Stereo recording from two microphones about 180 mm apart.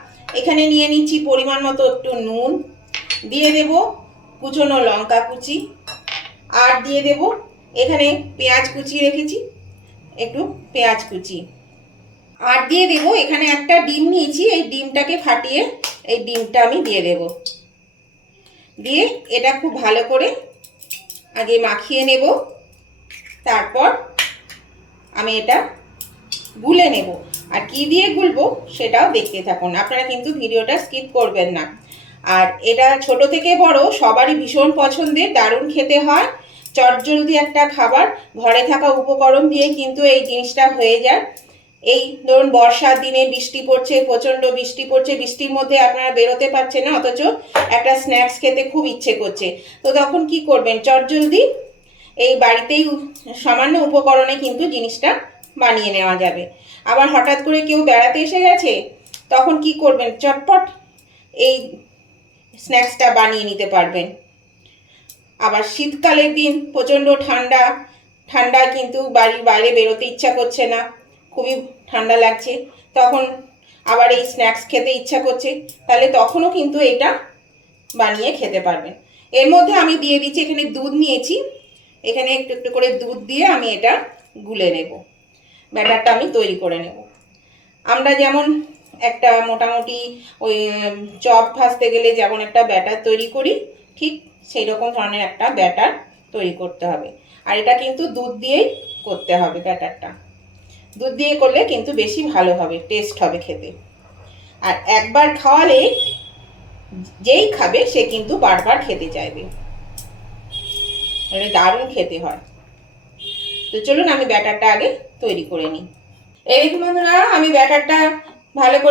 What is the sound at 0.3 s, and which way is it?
A woman's voice, 40° right (ahead or behind).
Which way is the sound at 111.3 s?
35° right (ahead or behind).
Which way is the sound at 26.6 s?
35° right (ahead or behind).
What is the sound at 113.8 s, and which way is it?
A woman's voice, 35° right (ahead or behind).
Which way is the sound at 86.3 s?
35° right (ahead or behind).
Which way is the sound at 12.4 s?
45° right (ahead or behind).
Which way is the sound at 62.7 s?
40° right (ahead or behind).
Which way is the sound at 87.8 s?
35° right (ahead or behind).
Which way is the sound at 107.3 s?
40° right (ahead or behind).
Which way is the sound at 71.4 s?
35° right (ahead or behind).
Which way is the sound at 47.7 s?
35° right (ahead or behind).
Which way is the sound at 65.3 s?
40° right (ahead or behind).